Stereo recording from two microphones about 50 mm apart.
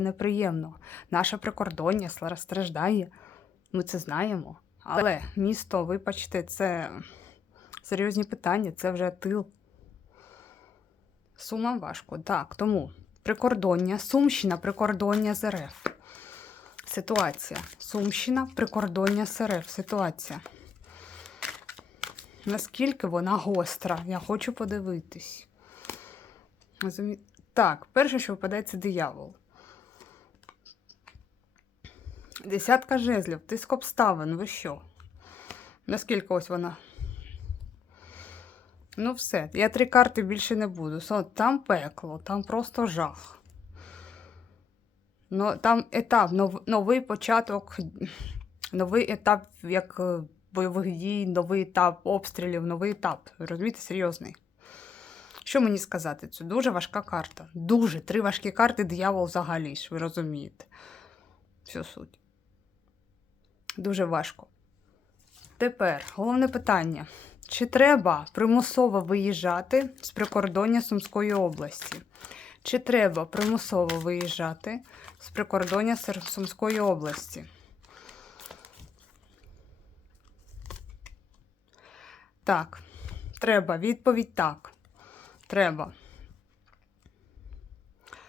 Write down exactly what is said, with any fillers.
неприємно. Наше прикордоння страждає, ми це знаємо. Але місто, вибачте, це серйозні питання, це вже тил. Сумам важко, так, тому прикордоння, Сумщина, прикордоння з РФ. Ситуація. Сумщина, прикордоння з РФ. Ситуація. Наскільки вона гостра? Я хочу подивитись. Так, перше, що випадає, це диявол. Десятка жезлів, тиск обставин, ви що? Наскільки ось вона? Ну все, я три карти більше не буду. Там пекло, там просто жах. Ну, там етап, нов, новий початок, новий етап, як бойових дій, новий етап обстрілів, новий етап. Розумієте, серйозний. Що мені сказати? Це дуже важка карта. Дуже. Три важкі карти, диявол взагалі ж, ви розумієте. Всю суть. Дуже важко. Тепер, головне питання. Чи треба примусово виїжджати з прикордоння Сумської області? Чи треба примусово виїжджати з прикордоння Сумської області? Так, треба. Відповідь так. Треба.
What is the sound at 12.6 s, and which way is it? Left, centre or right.
Speech, left.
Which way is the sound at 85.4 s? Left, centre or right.
Centre.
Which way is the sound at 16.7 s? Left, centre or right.
Left.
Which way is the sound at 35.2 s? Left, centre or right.
Left.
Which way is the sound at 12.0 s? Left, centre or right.
Left.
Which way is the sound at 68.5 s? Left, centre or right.
Left.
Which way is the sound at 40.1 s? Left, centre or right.
Left.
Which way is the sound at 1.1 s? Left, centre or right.
Left.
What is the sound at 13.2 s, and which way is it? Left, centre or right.
Speech, centre.